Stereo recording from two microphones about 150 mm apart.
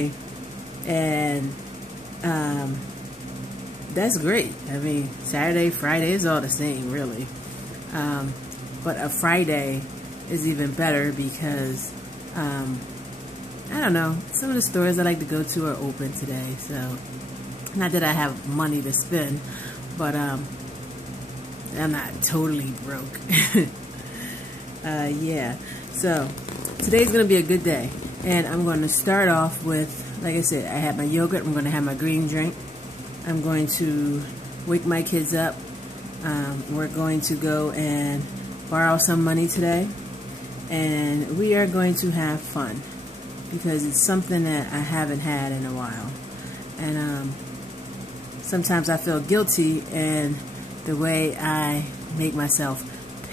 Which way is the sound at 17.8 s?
10° left (ahead or behind).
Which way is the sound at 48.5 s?
20° left (ahead or behind).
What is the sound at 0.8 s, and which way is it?
Speech, 15° left (ahead or behind).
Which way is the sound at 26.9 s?
10° left (ahead or behind).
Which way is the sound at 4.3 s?
10° left (ahead or behind).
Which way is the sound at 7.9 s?
10° left (ahead or behind).